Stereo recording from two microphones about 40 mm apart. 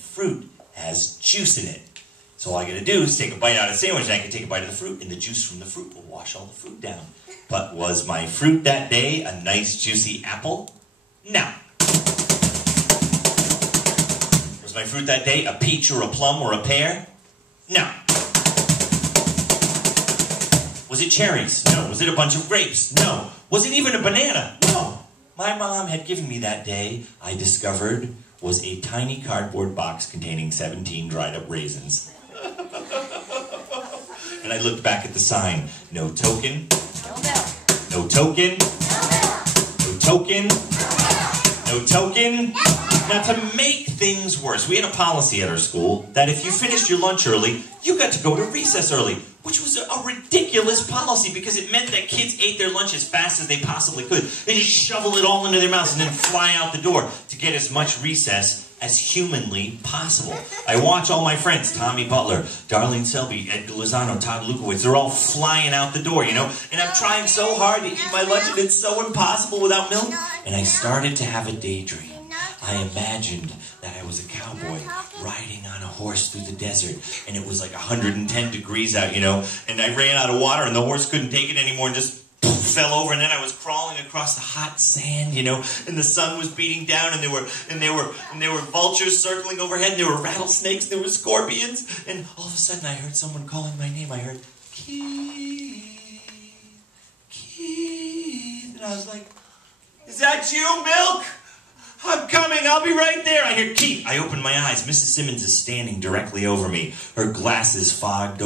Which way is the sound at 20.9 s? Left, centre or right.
Left.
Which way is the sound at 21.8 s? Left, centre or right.
Left.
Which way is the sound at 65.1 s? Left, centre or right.
Left.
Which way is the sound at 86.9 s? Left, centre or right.
Left.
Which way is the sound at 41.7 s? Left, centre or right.
Left.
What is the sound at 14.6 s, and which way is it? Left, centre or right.
A man's voice, left.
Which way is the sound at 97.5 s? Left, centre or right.
Left.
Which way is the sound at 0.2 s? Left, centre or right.
Left.